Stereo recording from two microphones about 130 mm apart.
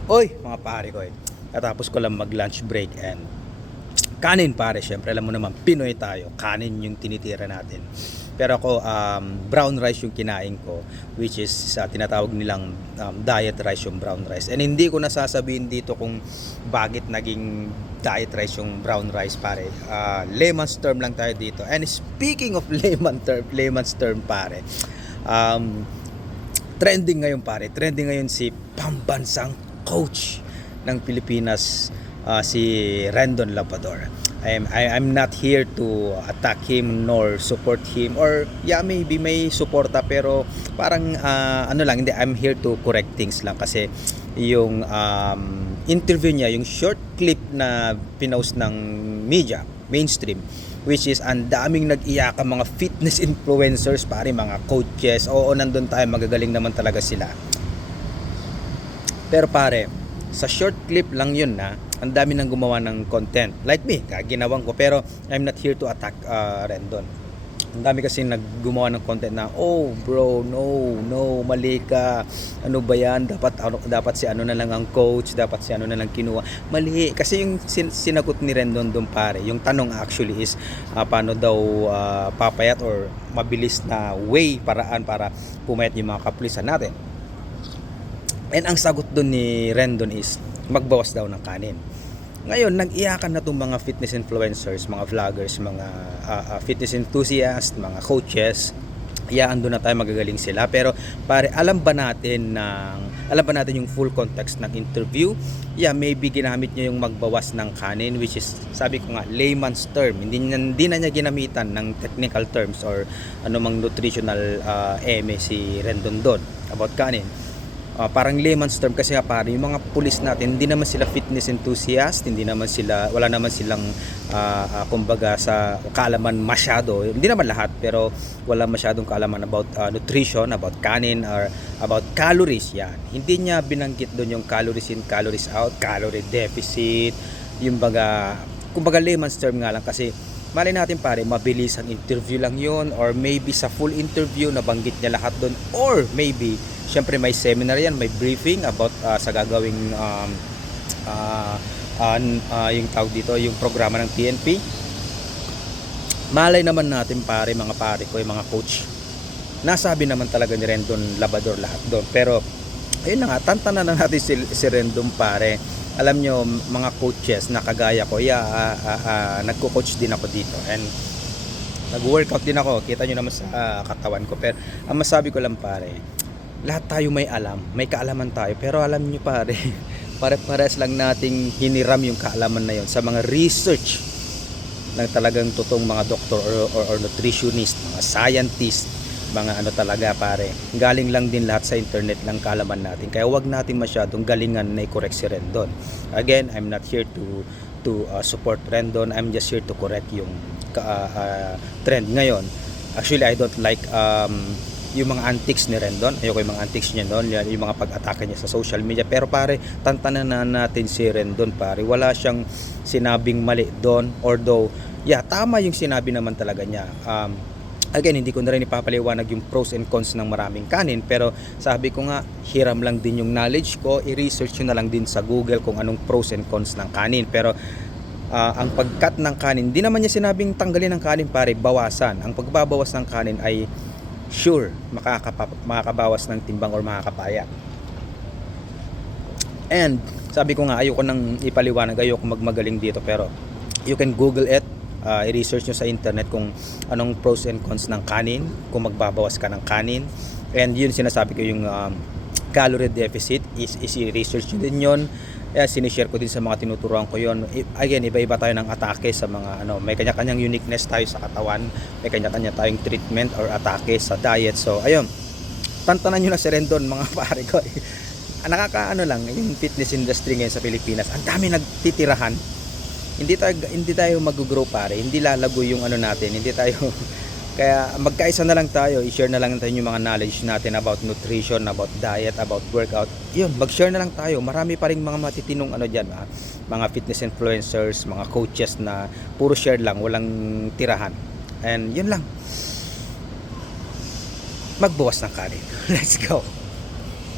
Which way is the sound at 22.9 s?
25° right (ahead or behind).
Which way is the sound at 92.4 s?
15° right (ahead or behind).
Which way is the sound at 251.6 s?
20° right (ahead or behind).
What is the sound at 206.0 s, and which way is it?
Speech, 20° right (ahead or behind).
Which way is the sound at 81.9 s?
20° right (ahead or behind).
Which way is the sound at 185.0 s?
15° right (ahead or behind).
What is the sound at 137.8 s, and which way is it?
A man's voice, 15° right (ahead or behind).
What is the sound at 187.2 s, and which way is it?
Speech, 20° right (ahead or behind).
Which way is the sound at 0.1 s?
25° right (ahead or behind).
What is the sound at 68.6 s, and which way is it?
A man's voice, 25° right (ahead or behind).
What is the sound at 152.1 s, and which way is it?
A man's voice, 15° right (ahead or behind).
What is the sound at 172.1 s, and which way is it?
Speech, 20° right (ahead or behind).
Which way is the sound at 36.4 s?
25° right (ahead or behind).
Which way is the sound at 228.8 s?
20° right (ahead or behind).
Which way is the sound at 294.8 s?
15° right (ahead or behind).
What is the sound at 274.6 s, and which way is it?
Speech, 5° right (ahead or behind).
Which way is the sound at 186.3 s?
10° right (ahead or behind).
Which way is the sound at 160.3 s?
5° right (ahead or behind).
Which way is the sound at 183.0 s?
20° right (ahead or behind).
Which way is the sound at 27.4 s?
25° right (ahead or behind).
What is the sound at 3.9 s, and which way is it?
Speech, 15° right (ahead or behind).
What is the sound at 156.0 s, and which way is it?
A man's voice, 15° right (ahead or behind).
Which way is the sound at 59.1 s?
20° right (ahead or behind).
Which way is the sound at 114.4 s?
15° right (ahead or behind).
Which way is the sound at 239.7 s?
20° right (ahead or behind).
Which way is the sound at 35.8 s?
10° left (ahead or behind).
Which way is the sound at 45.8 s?
20° right (ahead or behind).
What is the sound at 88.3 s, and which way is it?
A man's voice, 15° right (ahead or behind).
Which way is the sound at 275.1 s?
20° right (ahead or behind).